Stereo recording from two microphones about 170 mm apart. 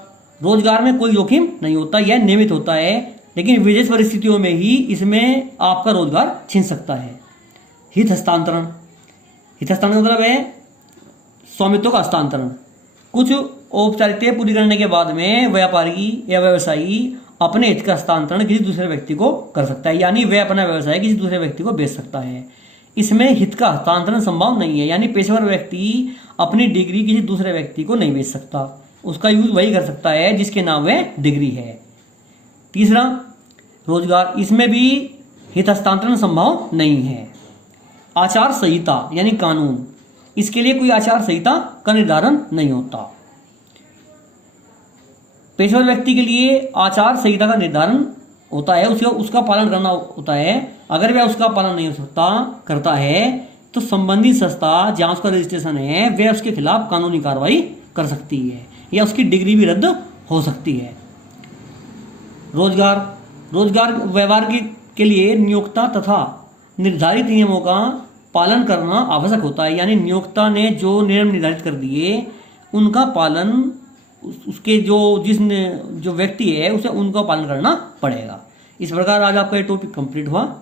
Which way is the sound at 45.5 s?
40° right (ahead or behind).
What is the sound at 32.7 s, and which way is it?
Speech, 45° right (ahead or behind).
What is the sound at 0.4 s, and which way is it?
Speech, 45° right (ahead or behind).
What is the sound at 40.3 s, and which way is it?
A man's voice, 45° right (ahead or behind).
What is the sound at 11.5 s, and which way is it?
A man's voice, 45° right (ahead or behind).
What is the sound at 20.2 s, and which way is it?
Speech, 40° right (ahead or behind).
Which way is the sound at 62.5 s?
50° right (ahead or behind).